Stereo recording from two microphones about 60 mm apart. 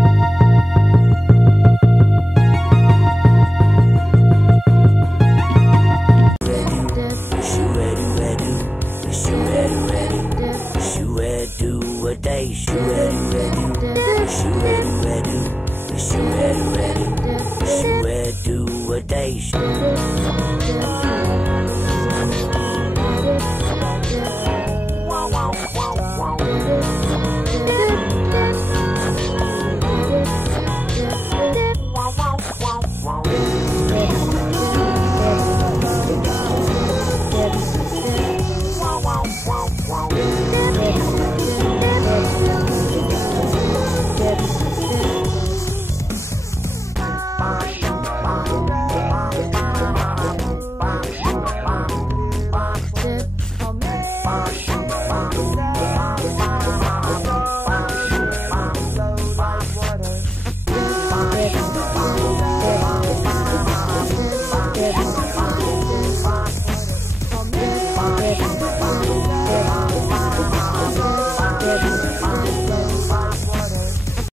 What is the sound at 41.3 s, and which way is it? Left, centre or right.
Music, right.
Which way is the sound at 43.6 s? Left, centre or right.
Left.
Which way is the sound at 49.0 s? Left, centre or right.
Right.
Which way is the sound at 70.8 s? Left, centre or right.
Right.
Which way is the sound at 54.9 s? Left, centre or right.
Right.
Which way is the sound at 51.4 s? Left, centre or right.
Right.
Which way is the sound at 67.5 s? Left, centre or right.
Right.